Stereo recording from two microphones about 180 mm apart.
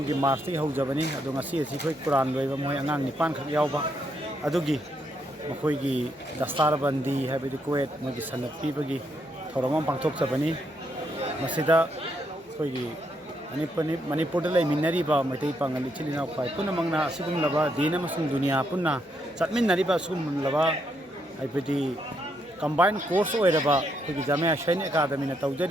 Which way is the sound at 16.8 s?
5° right (ahead or behind).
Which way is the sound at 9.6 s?
10° right (ahead or behind).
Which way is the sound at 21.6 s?
5° right (ahead or behind).